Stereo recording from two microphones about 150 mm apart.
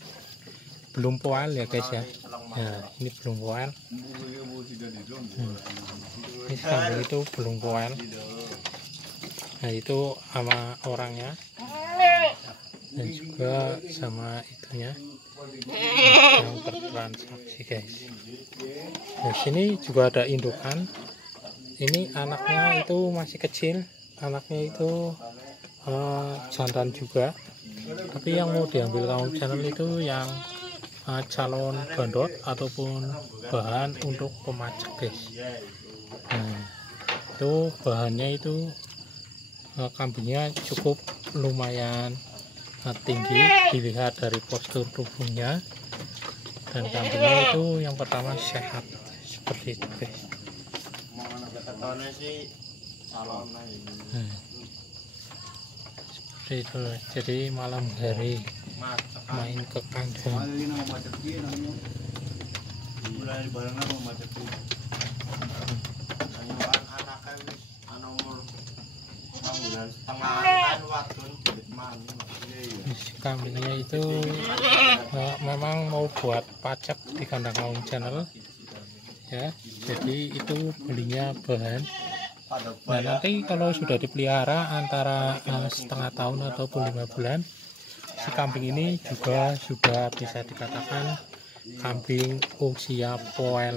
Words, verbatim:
belum poal ya guys ya. Nah, ini belum poal. Hmm. Ini sambal itu belum poal. Nah, itu sama orangnya dan juga sama itunya yang bertransaksi guys. Nah, sini juga ada indukan. Ini anaknya itu masih kecil, anaknya itu uh, jantan juga. Tapi yang mau diambil kaum channel itu yang uh, calon bandot ataupun bahan untuk pemacak guys. Nah, itu bahannya itu uh, kambingnya cukup lumayan uh, tinggi dilihat dari postur tubuhnya, dan kambingnya itu yang pertama sehat seperti itu guys. Nah, seperti itu. Jadi malam hari main ke kandang. Kambingnya itu nah, memang mau buat pacak di kandang kaum channel ya, jadi itu belinya bahan. Nah, nanti kalau sudah dipelihara antara uh, setengah tahun ataupun lima bulan, si kambing ini juga sudah bisa dikatakan kambing usia poel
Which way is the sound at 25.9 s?
10° left (ahead or behind).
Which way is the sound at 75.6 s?
10° left (ahead or behind).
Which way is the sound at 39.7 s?
10° left (ahead or behind).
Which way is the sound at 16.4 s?
10° left (ahead or behind).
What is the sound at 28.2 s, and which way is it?
Speech, 30° left (ahead or behind).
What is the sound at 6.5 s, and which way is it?
Speech, 5° left (ahead or behind).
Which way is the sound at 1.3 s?
10° left (ahead or behind).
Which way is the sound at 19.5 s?
15° left (ahead or behind).